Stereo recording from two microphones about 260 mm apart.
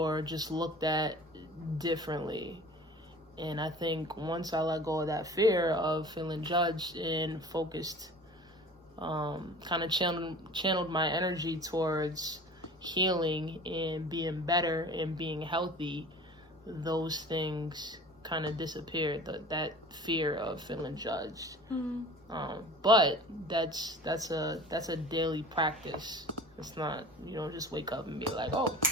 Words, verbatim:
or just looked at differently. And I think once I let go of that fear of feeling judged and focused, um, kind of channeled, channeled my energy towards healing and being better and being healthy, those things kind of disappeared, the, that fear of feeling judged. Mm-hmm. Um, but that's that's a that's a daily practice. It's not, you know, just wake up and be like, oh,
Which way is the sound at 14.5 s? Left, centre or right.
Centre.